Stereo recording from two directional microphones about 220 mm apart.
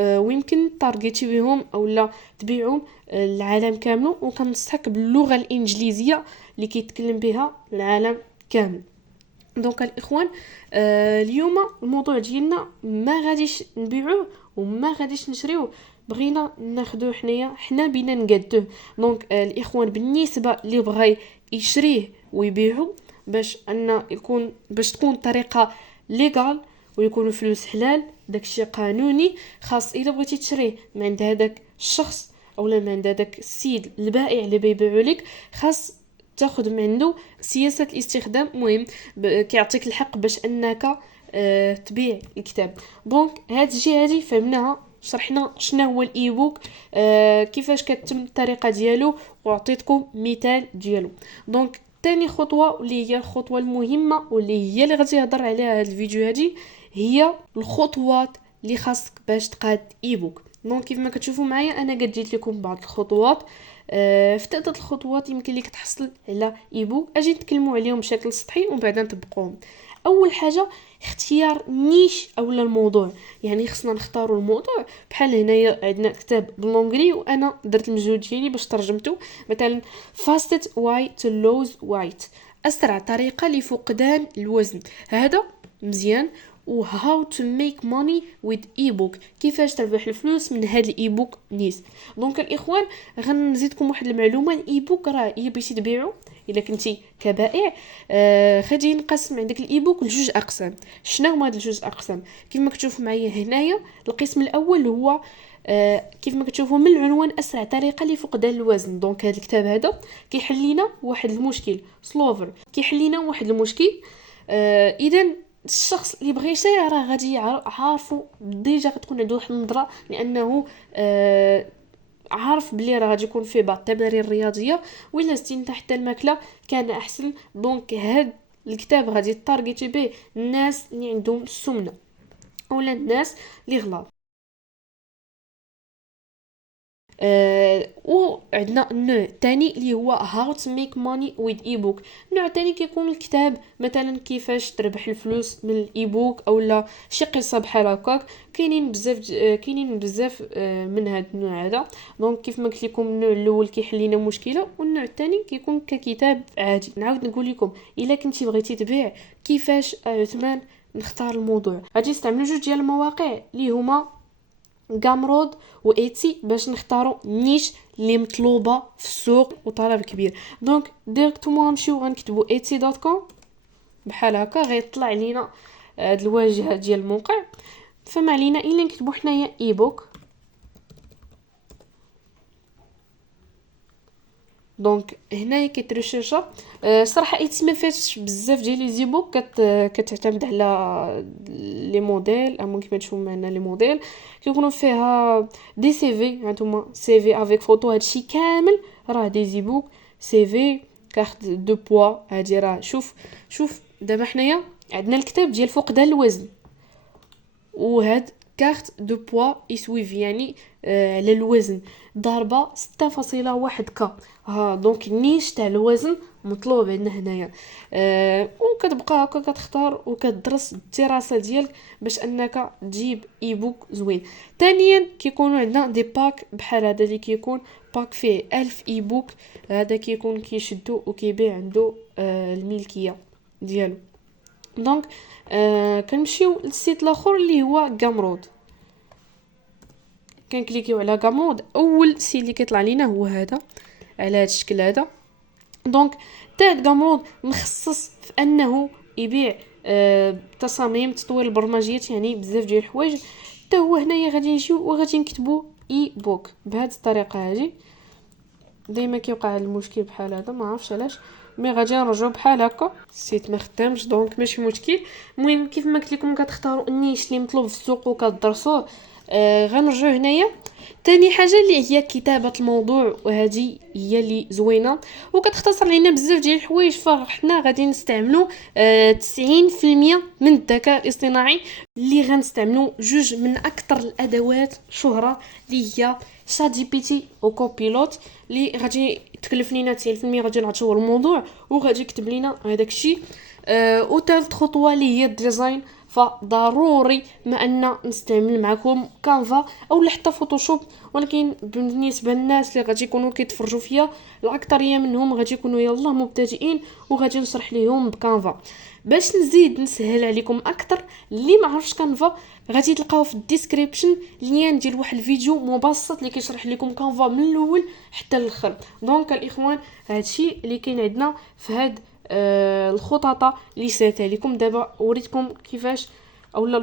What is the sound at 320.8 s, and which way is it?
Speech, centre (ahead or behind).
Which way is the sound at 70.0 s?
25° right (ahead or behind).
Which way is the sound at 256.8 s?
25° right (ahead or behind).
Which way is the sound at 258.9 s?
25° right (ahead or behind).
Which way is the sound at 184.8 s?
20° right (ahead or behind).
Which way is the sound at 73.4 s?
35° right (ahead or behind).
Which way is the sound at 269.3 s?
30° right (ahead or behind).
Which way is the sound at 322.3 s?
20° right (ahead or behind).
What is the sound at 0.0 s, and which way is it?
Speech, 30° right (ahead or behind).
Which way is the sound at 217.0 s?
25° right (ahead or behind).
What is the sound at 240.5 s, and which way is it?
Speech, 25° right (ahead or behind).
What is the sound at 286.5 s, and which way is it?
A woman's voice, 25° right (ahead or behind).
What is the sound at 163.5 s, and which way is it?
Speech, 15° right (ahead or behind).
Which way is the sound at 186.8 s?
20° right (ahead or behind).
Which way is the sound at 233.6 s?
30° right (ahead or behind).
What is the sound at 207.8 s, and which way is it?
Speech, 30° right (ahead or behind).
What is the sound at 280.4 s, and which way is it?
A woman's voice, 35° right (ahead or behind).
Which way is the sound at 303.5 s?
30° right (ahead or behind).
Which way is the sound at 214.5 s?
30° right (ahead or behind).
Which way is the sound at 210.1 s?
35° right (ahead or behind).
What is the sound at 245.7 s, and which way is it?
Speech, 25° right (ahead or behind).